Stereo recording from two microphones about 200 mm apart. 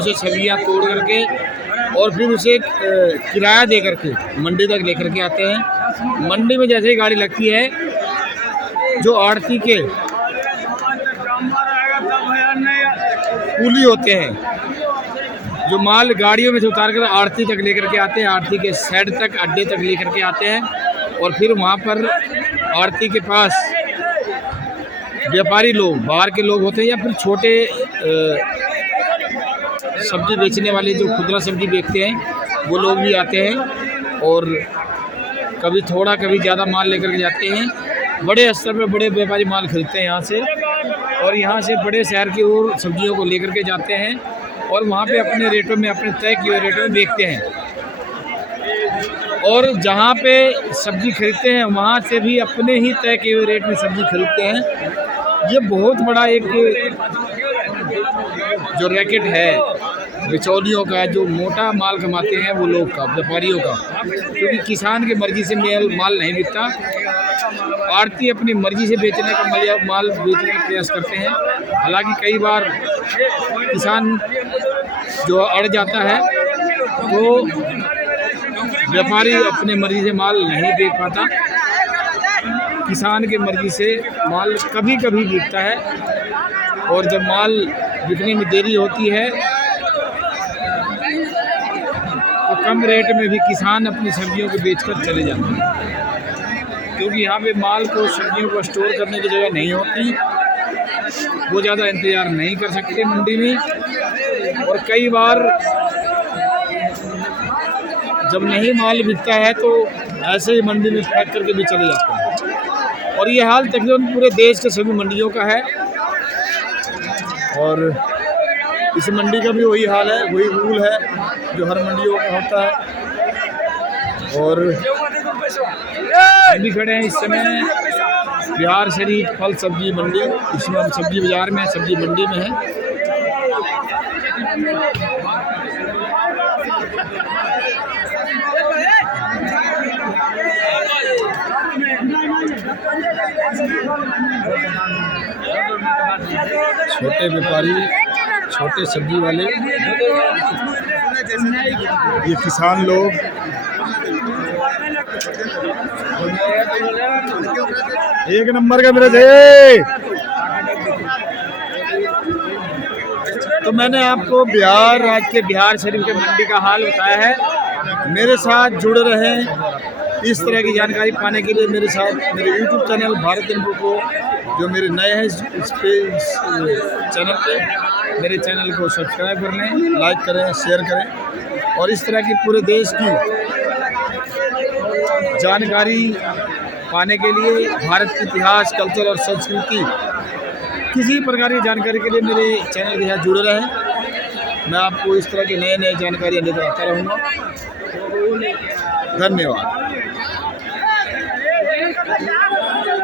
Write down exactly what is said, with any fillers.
उसे छलियाँ तोड़ करके और फिर उसे किराया दे करके मंडी तक लेकर के आते हैं। मंडी में जैसे ही गाड़ी लगती है, जो आड़ती के कूली होते हैं, जो माल गाड़ियों में से उतार कर आड़ती तक लेकर के आते हैं, आड़ती के शेड तक, अड्डे तक लेकर के आते हैं और फिर वहाँ पर आड़ती के पास व्यापारी लोग, बाहर के लोग होते हैं या फिर छोटे सब्जी बेचने वाले जो खुदरा सब्जी बेचते हैं वो लोग भी आते हैं और कभी थोड़ा कभी ज़्यादा माल लेकर के जाते हैं। बड़े स्तर पर बड़े व्यापारी माल खरीदते हैं यहाँ से और यहाँ से बड़े शहर की ओर सब्जियों को लेकर के जाते हैं और वहाँ पे अपने रेटों में, अपने तय किए हुए रेटों में बेचते हैं। और जहाँ पे सब्जी खरीदते हैं वहाँ से भी अपने ही तय किए हुए रेट में सब्जी खरीदते हैं। ये बहुत बड़ा एक जो रैकेट है बिचौलियों का, जो मोटा माल कमाते हैं वो लोग का, व्यापारियों का, क्योंकि किसान की मर्जी से मेल माल नहीं बिकता। आड़ती अपनी मर्जी से बेचने का माल बेचने का प्रयास करते हैं। हालांकि कई बार किसान जो अड़ जाता है तो व्यापारी अपने मर्जी से माल नहीं बेच पाता, किसान के मर्जी से माल कभी कभी बिकता है। और जब माल बिकने में देरी होती है तो कम रेट में भी किसान अपनी सब्जियों को बेचकर चले जाते हैं, क्योंकि यहाँ पे माल को, सब्जियों को स्टोर करने की जगह नहीं होती, वो ज़्यादा इंतज़ार नहीं कर सकते मंडी में। और कई बार जब नहीं माल बिकता है तो ऐसे ही मंडी में पैक करके भी चले जाते हैं। और ये हाल तकरीबन पूरे देश के सभी मंडियों का है और इस मंडी का भी वही हाल है, वही रूल है जो हर मंडियों का होता है। और हम भी खड़े हैं इस समय बिहार शरीफ फल सब्जी मंडी, इसमें हम सब्जी बाज़ार में, सब्जी मंडी में हैं। छोटे व्यापारी, छोटे सब्जी वाले, ये किसान लोग एक नंबर का मेरे थे। तो मैंने आपको बिहार राज्य के बिहार शरीफ के मंडी का हाल बताया है। मेरे साथ जुड़े रहें। इस तरह की जानकारी पाने के लिए मेरे साथ मेरे यूट्यूब चैनल भारत इन्फो को, जो मेरे नए हैं इस पे इस चैनल पे, मेरे चैनल को सब्सक्राइब कर लें, लाइक करें, शेयर करें और इस तरह की पूरे देश की जानकारी पाने के लिए, भारत के इतिहास, कल्चर और संस्कृति, किसी प्रकार की जानकारी के लिए मेरे चैनल के साथ जुड़े रहें। मैं आपको इस तरह की नए नए जानकारियाँ लेकर आता रहूँगा। धन्यवाद।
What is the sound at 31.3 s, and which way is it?
A man's voice, 5° left (ahead or behind).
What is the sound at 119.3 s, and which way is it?
Speech, centre (ahead or behind).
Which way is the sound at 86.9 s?
10° left (ahead or behind).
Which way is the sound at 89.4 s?
50° left (ahead or behind).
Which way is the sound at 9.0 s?
10° left (ahead or behind).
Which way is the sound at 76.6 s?
30° left (ahead or behind).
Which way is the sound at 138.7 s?
55° left (ahead or behind).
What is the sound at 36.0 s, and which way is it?
A man's voice, 5° left (ahead or behind).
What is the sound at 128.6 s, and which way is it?
Speech, 5° left (ahead or behind).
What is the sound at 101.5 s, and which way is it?
A man's voice, 5° left (ahead or behind).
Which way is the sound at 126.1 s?
20° left (ahead or behind).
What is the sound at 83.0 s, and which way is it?
Speech, 10° left (ahead or behind).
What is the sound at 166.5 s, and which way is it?
Speech, 10° left (ahead or behind).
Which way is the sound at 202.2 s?
60° left (ahead or behind).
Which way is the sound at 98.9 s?
5° left (ahead or behind).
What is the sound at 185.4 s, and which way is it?
A man's voice, 15° left (ahead or behind).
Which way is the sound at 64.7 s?
5° left (ahead or behind).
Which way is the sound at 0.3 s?
5° left (ahead or behind).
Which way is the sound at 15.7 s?
10° left (ahead or behind).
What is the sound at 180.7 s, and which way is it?
A man's voice, centre (ahead or behind).